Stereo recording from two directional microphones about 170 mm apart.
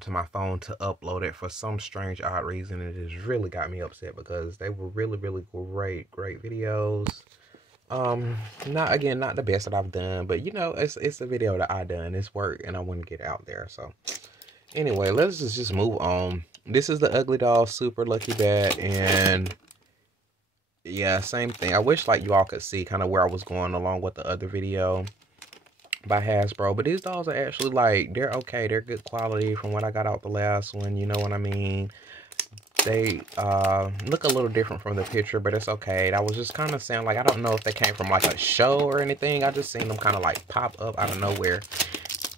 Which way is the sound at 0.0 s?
5° right (ahead or behind).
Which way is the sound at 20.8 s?
15° right (ahead or behind).